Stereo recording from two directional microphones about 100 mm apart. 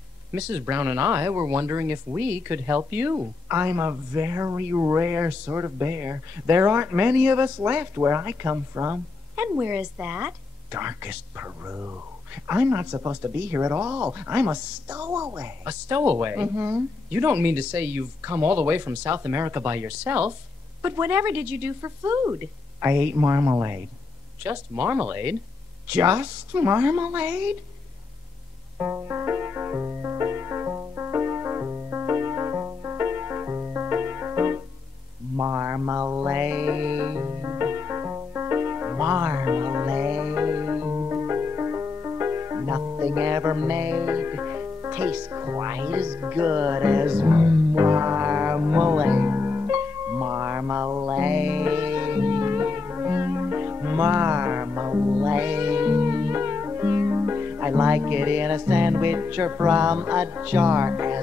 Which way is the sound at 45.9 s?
20° right (ahead or behind).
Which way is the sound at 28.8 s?
25° right (ahead or behind).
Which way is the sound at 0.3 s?
20° right (ahead or behind).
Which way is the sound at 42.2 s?
25° right (ahead or behind).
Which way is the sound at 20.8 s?
25° right (ahead or behind).